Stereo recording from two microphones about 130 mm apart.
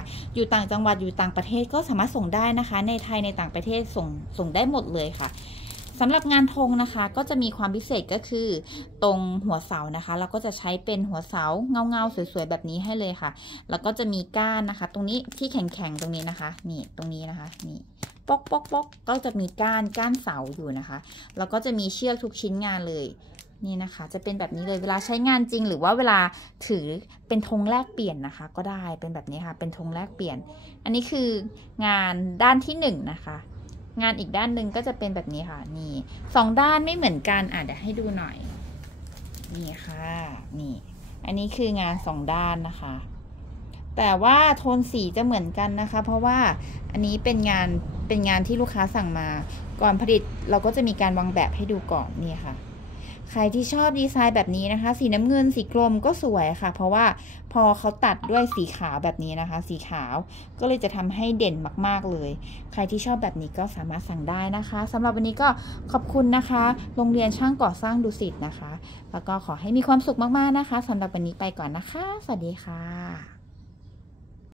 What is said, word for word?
อยู่ต่างจังหวัดอยู่ต่างประเทศก็สามารถส่งได้นะคะในไทยในต่างประเทศส่งส่งได้หมดเลยค่ะสำหรับงานธงนะคะก็จะมีความพิเศษก็คือตรงหัวเสานะคะเราก็จะใช้เป็นหัวเสาเงาๆสวยๆแบบนี้ให้เลยค่ะแล้วก็จะมีก้านนะคะตรงนี้ที่แข็งๆตรงนี้นะคะนี่ตรงนี้นะคะนี่ป๊อกป๊อกป๊อกก็จะมีก้านก้านเสาอยู่นะคะแล้วก็จะมีเชือกทุกชิ้นงานเลยนี่นะคะจะเป็นแบบนี้เลยเวลาใช้งานจริงหรือว่าเวลาถือเป็นธงแลกเปลี่ยนนะคะก็ได้เป็นแบบนี้ค่ะเป็นธงแลกเปลี่ยนอันนี้คืองานด้านที่หนึ่งนะคะงานอีกด้านหนึ่งก็จะเป็นแบบนี้ค่ะนี่สองด้านไม่เหมือนกันอ่ะเดี๋ยวให้ดูหน่อยนี่ค่ะนี่อันนี้คืองานสองด้านนะคะแต่ว่าโทนสีจะเหมือนกันนะคะเพราะว่าอันนี้เป็นงานเป็นงานที่ลูกค้าสั่งมาก่อนผลิตเราก็จะมีการวางแบบให้ดูก่อนนี่ค่ะใครที่ชอบดีไซน์แบบนี้นะคะสีน้ำเงินสีกรมก็สวยค่ะเพราะว่าพอเขาตัดด้วยสีขาวแบบนี้นะคะสีขาวก็เลยจะทำให้เด่นมากๆเลยใครที่ชอบแบบนี้ก็สามารถสั่งได้นะคะสำหรับวันนี้ก็ขอบคุณนะคะโรงเรียนช่างก่อสร้างดุสิตนะคะแล้วก็ขอให้มีความสุขมากๆนะคะสำหรับวันนี้ไปก่อนนะคะสวัสดีค่ะ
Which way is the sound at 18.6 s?
40° left (ahead or behind).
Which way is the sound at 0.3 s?
50° left (ahead or behind).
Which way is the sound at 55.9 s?
80° left.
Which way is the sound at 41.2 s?
55° left (ahead or behind).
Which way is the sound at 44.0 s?
60° left (ahead or behind).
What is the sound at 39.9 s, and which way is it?
A woman's voice, 85° left.